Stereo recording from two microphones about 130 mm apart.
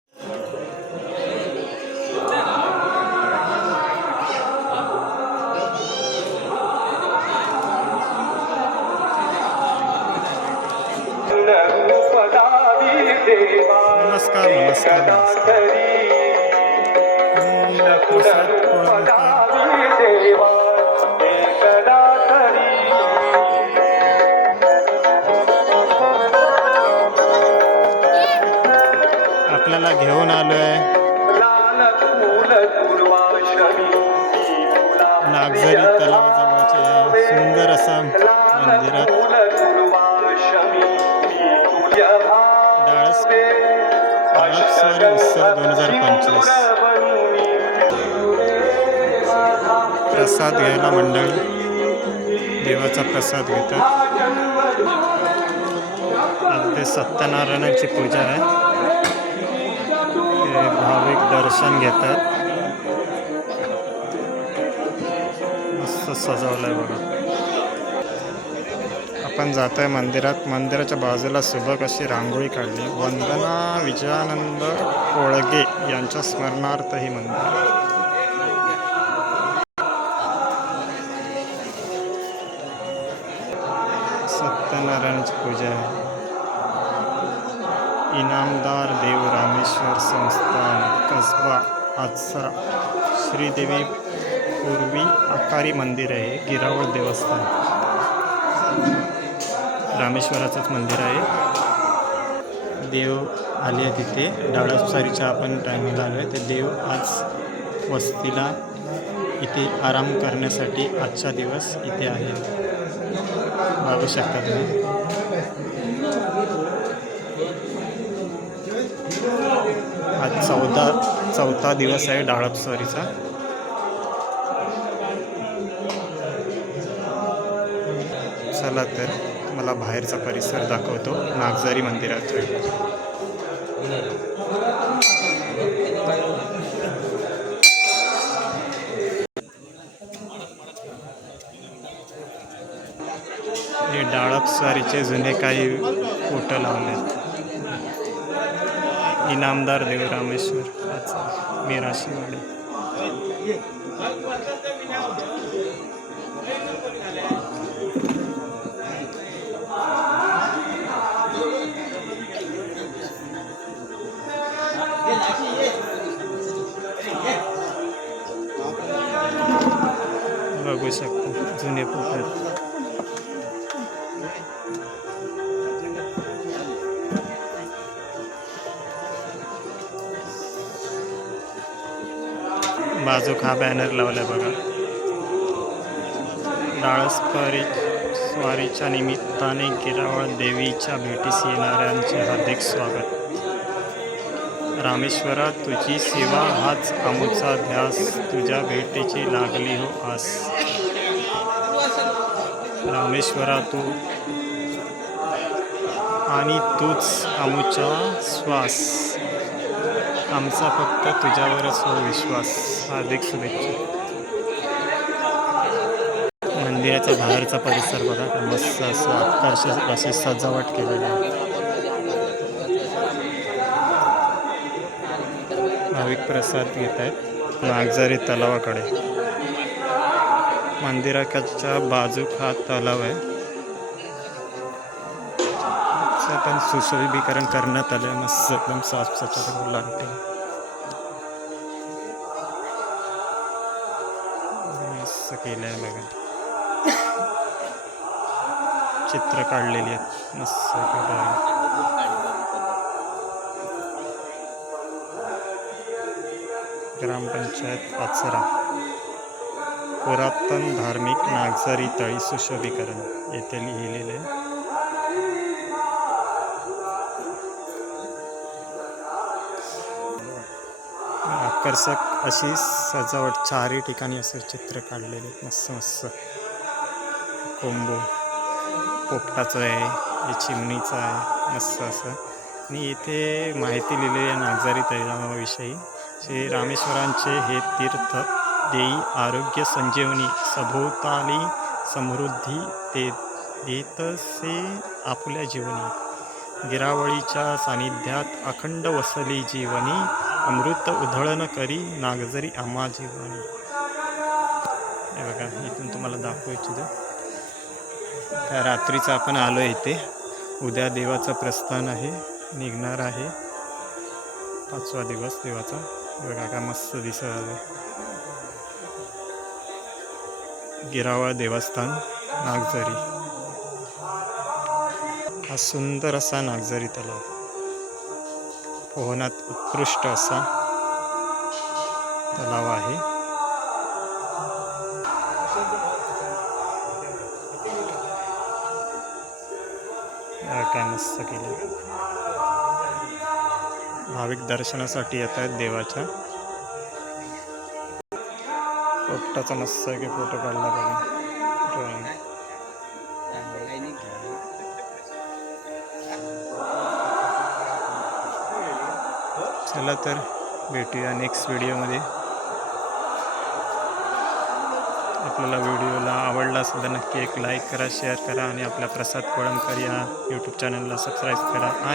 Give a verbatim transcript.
नमस्कार नमस्कार प्रसाद आपल्याला घेऊन आलोय नागझरी तलावाजवळच्या सुंदर असा मंदिरात डाळसवारी उत्सव दोन हजार पंचवीस प्रसाद घ्यायला मंडळी देवाचा प्रसाद घेतात. आज ते सत्यनारायणाची पूजा आहे. भाविक दर्शन घेतात. मस्त सजवलंय बघा. आपण जात आहे मंदिरात. मंदिराच्या बाजूला सुबक अशी रांगोळी काढली. वंदना विजयानंद कोळगे यांच्या स्मरणार्थ ही मंदिर. सत्यनारायणाची पूजा आहे. इनामदार देव रामेश्वर संस्थान कसबा आचरा श्रीदेवी पूर्वी आकारी मंदिर आहे. गिरावळ देवस्थान रामेश्वराचंच मंदिर आहे. देव आले आहे तिथे. डाळसवारीच्या आपण टायमाला आलो आहे. ते देव आज वस्तीला इथे आराम करण्यासाठी आजचा दिवस इथे आहे. बघू शकता तुम्ही. आज चौदा चौथा दिवस आहे डाळसवारीचा. चला तर मला बाहेरचा परिसर दाखवतो नागझरी मंदिरात. हे डाळसवारीचे जुने काही फोटो लावलेत. इनामदार देव रामेश्वर मिराशीवाडी. बघू शकतो जुने फोटो. बाजूक हा बॅनर लावलाय बघा. डाळसवारी स्वारीच्या निमित्ताने गिरावळ देवीच्या भेटीस येणाऱ्यांचे हार्दिक स्वागत. रामेश्वरा तुझी सेवा हाच आमुचा ध्यास, तुझ्या भेटीची लागली हो आस. रामेश्वरा तू आणि तूच आमुचा श्वास, आमचा फक्त तुझ्यावरच हो विश्वास. हार्दिक शुभेच्छा. मंदिराचा बाहेरचा परिसर बघा, मस्त असं आकर्षक अशी सजावट केलेली आहे. भाविक प्रसाद घेत आहेत नागझरी तलावाकडे. मंदिराच्या बाजूक हा तलाव आहे, पण सुशोभीकरण करण्यात आलं. मस्त एकदम साफसफाई लागते. मस्त केलं आहे बघा, चित्र काढलेली आहेत मस्त. ग्रामपंचायत पाचरा. पुरातन धार्मिक नागझरी तळी सुशोभीकरण येथे लिहिलेले. आकर्षक अशी सजावट, चारही ठिकाणी असे चित्र काढलेले मस्त मस्त. कोंबू पोपटाचं आहे, हे चिमणीचं आहे मस्त असं. आणि इथे माहिती लिहिलेली आहे नागझरी तळीविषयी. श्री रामेश्वरांचे हे तीर्थ देई आरोग्य संजीवनी, सभोवताली समृद्धी ते देतसे आपल्या जीवनी. गिरावळीच्या सानिध्यात अखंड वसली जीवनी, अमृत उधळण करी नागझरी आम्हा जीवनी. हे बघा, इथून तुम्हाला दाखवू इच्छितो. रात्रीचं आपण आलो इथे. उद्या देवाचं प्रस्थान आहे, निघणार आहे पाचवा दिवस देवाचा. बघा का मस्त दिसत आहे. गिरावळ देवस्थान नागझरी. हा सुंदर असा नागझरी तलाव, पोहण्यात उत्कृष्ट असा तलाव आहे. काय मस्त केलं. भाविक दर्शनासाठी येत आहेत देवाच्या. पोपटाचा मस्त की फोटो काढला बघा. चला तर भेटूया नेक्स्ट व्हिडिओमध्ये. आपल्याला व्हिडिओला आवडला असेल तर नक्की एक लाईक करा, शेअर करा आणि आपल्या प्रसाद कोळंबकर या यूट्यूब चॅनलला सबस्क्राईब करा.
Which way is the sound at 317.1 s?
Centre (ahead or behind).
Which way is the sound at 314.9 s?
5° right (ahead or behind).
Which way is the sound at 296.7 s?
10° left (ahead or behind).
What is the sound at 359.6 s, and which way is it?
Speech, 25° left (ahead or behind).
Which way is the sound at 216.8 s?
15° left (ahead or behind).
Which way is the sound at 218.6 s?
30° left (ahead or behind).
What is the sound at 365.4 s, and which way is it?
Speech, 10° left (ahead or behind).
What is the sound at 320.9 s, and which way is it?
Speech, centre (ahead or behind).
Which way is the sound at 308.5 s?
Centre (ahead or behind).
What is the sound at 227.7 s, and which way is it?
A man's voice, 5° left (ahead or behind).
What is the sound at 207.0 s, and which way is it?
Speech, 5° left (ahead or behind).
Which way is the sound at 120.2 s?
30° left (ahead or behind).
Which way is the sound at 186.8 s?
5° left (ahead or behind).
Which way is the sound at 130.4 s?
15° left (ahead or behind).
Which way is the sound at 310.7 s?
10° left (ahead or behind).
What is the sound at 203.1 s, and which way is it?
Speech, centre (ahead or behind).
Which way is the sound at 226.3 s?
15° right (ahead or behind).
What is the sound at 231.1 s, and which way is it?
A man's voice, 15° left (ahead or behind).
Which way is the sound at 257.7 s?
5° left (ahead or behind).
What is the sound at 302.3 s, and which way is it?
Speech, 10° left (ahead or behind).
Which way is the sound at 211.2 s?
Centre (ahead or behind).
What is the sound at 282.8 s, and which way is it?
Speech, 10° left (ahead or behind).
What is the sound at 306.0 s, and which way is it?
Speech, centre (ahead or behind).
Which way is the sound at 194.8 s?
5° left (ahead or behind).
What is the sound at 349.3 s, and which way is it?
Speech, 10° left (ahead or behind).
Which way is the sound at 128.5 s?
15° left (ahead or behind).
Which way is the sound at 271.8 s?
25° left (ahead or behind).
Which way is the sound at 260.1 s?
5° left (ahead or behind).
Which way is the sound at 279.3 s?
10° left (ahead or behind).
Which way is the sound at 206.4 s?
15° left (ahead or behind).